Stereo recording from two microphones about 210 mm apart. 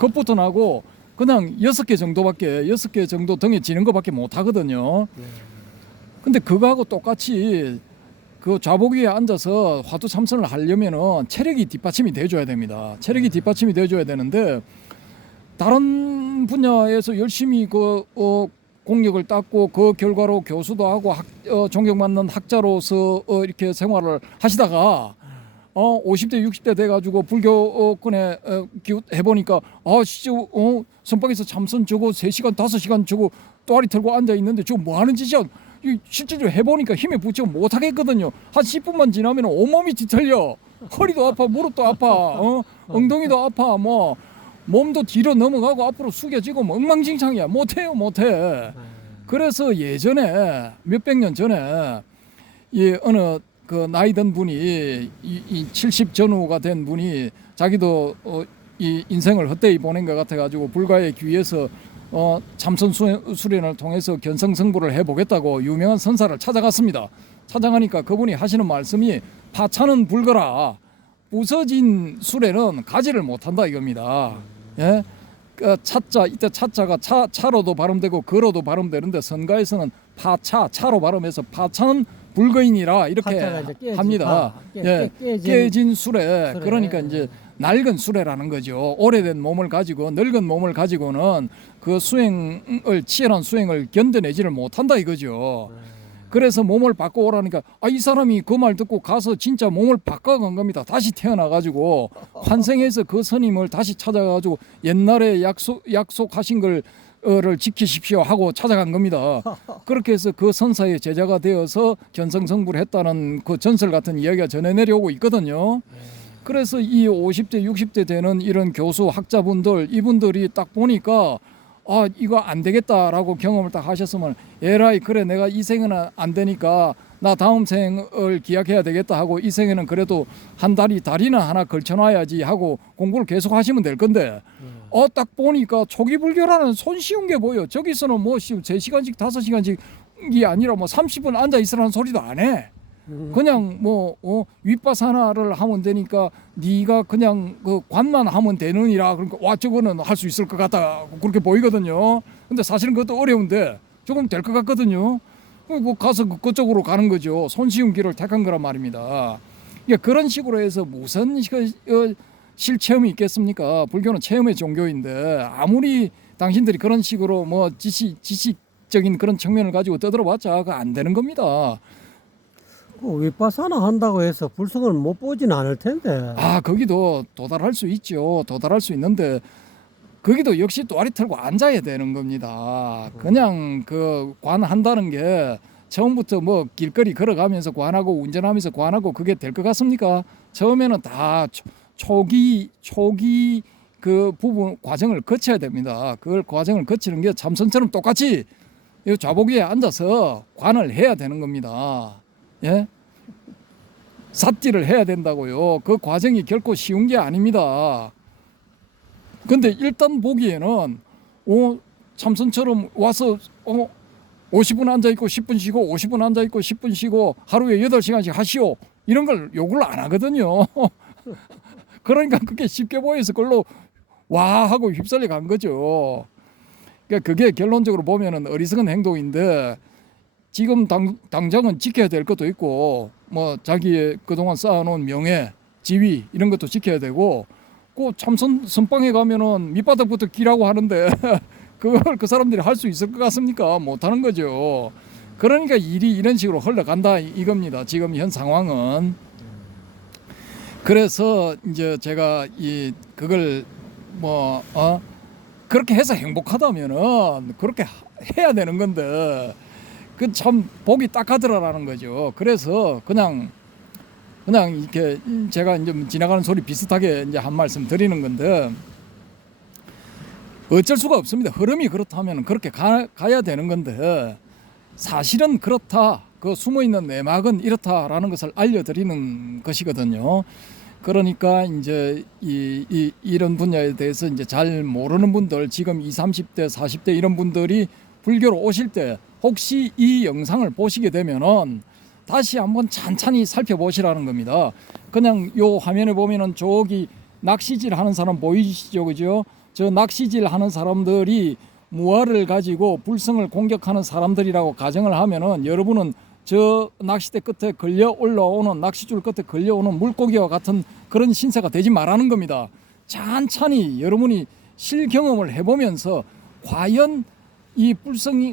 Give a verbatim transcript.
겁부터 나고 그냥 여섯 개 정도밖에 여섯 개 정도 등에 지는 것밖에 못 하거든요. 네. 근데 그거하고 똑같이 그 좌복 위에 앉아서 화두 참선을 하려면은 체력이 뒷받침이 돼줘야 됩니다. 체력이 뒷받침이 돼줘야 되는데 다른 분야에서 열심히 그 어, 공력을 닦고 그 결과로 교수도 하고 학, 어, 존경받는 학자로서 어, 이렇게 생활을 하시다가 어, 오십 대 육십 대 돼가지고 불교권에 어, 해보니까 아 진짜 어, 선방에서 참선 저거 세 시간 다섯 시간 저거 또아리 털고 앉아 있는데 저거 뭐 하는 짓이야. 실제로 해보니까 힘에 부치고 못하겠거든요. 한 십 분만 지나면 온몸이 뒤틀려. 허리도 아파, 무릎도 아파, 어? 엉덩이도 아파, 뭐 몸도 뒤로 넘어가고 앞으로 숙여지고 뭐 엉망진창이야. 못해요, 못해. 그래서 예전에 몇백 년 전에 이 어느 그 나이 든 분이 이, 이 칠십 전후가 된 분이 자기도 어, 이 인생을 헛되이 보낸 것 같아가지고 불가의 귀에서 어, 참선 수련을 통해서 견성승부를 해보겠다고 유명한 선사를 찾아갔습니다. 찾아가니까 그분이 하시는 말씀이 파차는 불거라. 부서진 수레는 가지를 못한다 이겁니다. 예? 그 차자 이때 차자가 차 차로도 발음되고 거로도 발음되는데 선가에서는 파차 차로 발음해서 파차는 불거인이라 이렇게 깨진, 합니다. 아, 깨, 예, 깨진, 깨진 수레. 수레. 그러니까 이제 낡은 수레라는 거죠. 오래된 몸을 가지고 늙은 몸을 가지고는 그 수행을 치열한 수행을 견뎌내지를 못한다 이거죠. 그래서 몸을 바꿔 오라니까 아, 이 사람이 그 말 듣고 가서 진짜 몸을 바꿔간 겁니다. 다시 태어나가지고 환생해서 그 스님을 다시 찾아가지고 옛날에 약속 약속하신 걸 를 지키십시오 하고 찾아간 겁니다. 그렇게 해서 그 선사의 제자가 되어서 견성승부를 했다는 그 전설 같은 이야기가 전해 내려오고 있거든요. 그래서 이 오십 대 육십 대 되는 이런 교수 학자분들 이분들이 딱 보니까 아 이거 안 되겠다라고 경험을 딱 하셨으면 에라이 그래 내가 이 생에는 안 되니까 나 다음 생을 기약해야 되겠다 하고 이 생에는 그래도 한 다리 다리나 하나 걸쳐놔야지 하고 공부를 계속 하시면 될 건데 어 딱 보니까 초기 불교라는 손쉬운 게 보여. 저기서는 뭐 세 시간씩 다섯 시간씩이 아니라 뭐 삼십 분 앉아 있으라는 소리도 안 해. 그냥 뭐 어, 윗바사나를 하면 되니까 네가 그냥 그 관만 하면 되느니라. 그러니까 와 저거는 할 수 있을 것 같다 그렇게 보이거든요. 근데 사실은 그것도 어려운데 조금 될 것 같거든요. 그리고 가서 그쪽으로 가는 거죠. 손쉬운 길을 택한 거란 말입니다. 그러니까 그런 식으로 해서 무슨 어, 실체험이 있겠습니까? 불교는 체험의 종교인데 아무리 당신들이 그런 식으로 뭐 지식 지식적인 그런 측면을 가지고 떠들어봤자 그 안 되는 겁니다. 그 윗바사나 한다고 해서 불성을 못 보진 않을 텐데. 아, 거기도 도달할 수 있죠. 도달할 수 있는데 거기도 역시 또아리 털고 앉아야 되는 겁니다. 그냥 그 관한다는 게 처음부터 뭐 길거리 걸어가면서 관하고 운전하면서 관하고 그게 될 것 같습니까? 처음에는 다 초, 초기 초기 그 부분 과정을 거쳐야 됩니다. 그걸 과정을 거치는 게 참선처럼 똑같이 이 좌복 위에 앉아서 관을 해야 되는 겁니다. 예? 삿질을 해야 된다고요. 그 과정이 결코 쉬운 게 아닙니다. 근데 일단 보기에는 어, 참선처럼 와서 어, 오십 분 앉아있고 십 분 쉬고 오십 분 앉아있고 십 분 쉬고 하루에 여덟 시간씩 하시오 이런 걸 요구를 안 하거든요. 그러니까 그게 쉽게 보여서 그걸로 와 하고 휩쓸려 간 거죠. 그러니까 그게 결론적으로 보면은 어리석은 행동인데 지금 당, 당장은 지켜야 될 것도 있고 뭐 자기의 그동안 쌓아놓은 명예, 지위 이런 것도 지켜야 되고 그 참선 선방에 가면은 밑바닥부터 끼라고 하는데 그걸 그 사람들이 할 수 있을 것 같습니까? 못하는 거죠. 그러니까 일이 이런 식으로 흘러간다 이겁니다. 지금 현 상황은. 그래서 이제 제가 이 그걸 뭐 어? 그렇게 해서 행복하다면은 그렇게 해야 되는 건데 그 참 보기 딱하더라라는 거죠. 그래서 그냥 그냥 이렇게 제가 이제 지나가는 소리 비슷하게 이제 한 말씀 드리는 건데 어쩔 수가 없습니다. 흐름이 그렇다면 그렇게 가, 가야 되는 건데 사실은 그렇다. 그 숨어있는 내막은 이렇다라는 것을 알려드리는 것이거든요. 그러니까 이제 이, 이, 이런 분야에 대해서 이제 잘 모르는 분들 지금 이십, 삼십 대, 사십 대 이런 분들이 불교로 오실 때 혹시 이 영상을 보시게 되면은 다시 한번 찬찬히 살펴보시라는 겁니다. 그냥 요 화면에 보면은 저기 낚시질 하는 사람 보이시죠? 그죠? 저 낚시질 하는 사람들이 무화를 가지고 불성을 공격하는 사람들이라고 가정을 하면은 여러분은 저 낚싯대 끝에 걸려 올라오는 낚시줄 끝에 걸려오는 물고기와 같은 그런 신세가 되지 말라는 겁니다. 찬찬히 여러분이 실경험을 해보면서 과연 이 불성이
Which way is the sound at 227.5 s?
45° right (ahead or behind).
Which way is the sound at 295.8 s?
40° right (ahead or behind).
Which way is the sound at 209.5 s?
45° right (ahead or behind).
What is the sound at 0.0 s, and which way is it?
Speech, 60° right (ahead or behind).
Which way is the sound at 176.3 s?
45° right (ahead or behind).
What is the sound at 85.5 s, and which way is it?
Speech, 45° right (ahead or behind).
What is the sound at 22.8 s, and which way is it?
Speech, 50° right (ahead or behind).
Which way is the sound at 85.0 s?
20° left (ahead or behind).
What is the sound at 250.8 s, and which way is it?
Speech, 45° right (ahead or behind).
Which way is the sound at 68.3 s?
50° right (ahead or behind).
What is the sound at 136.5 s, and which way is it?
Speech, 50° right (ahead or behind).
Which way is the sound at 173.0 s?
15° left (ahead or behind).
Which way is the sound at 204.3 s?
45° right (ahead or behind).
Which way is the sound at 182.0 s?
45° right (ahead or behind).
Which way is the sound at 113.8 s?
50° right (ahead or behind).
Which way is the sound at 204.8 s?
45° right (ahead or behind).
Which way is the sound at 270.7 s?
45° right (ahead or behind).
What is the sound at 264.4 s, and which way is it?
Speech, 45° right (ahead or behind).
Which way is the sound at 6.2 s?
55° right (ahead or behind).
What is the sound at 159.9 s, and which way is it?
Speech, 50° right (ahead or behind).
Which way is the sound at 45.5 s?
50° right (ahead or behind).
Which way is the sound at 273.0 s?
45° right (ahead or behind).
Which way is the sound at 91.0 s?
50° right (ahead or behind).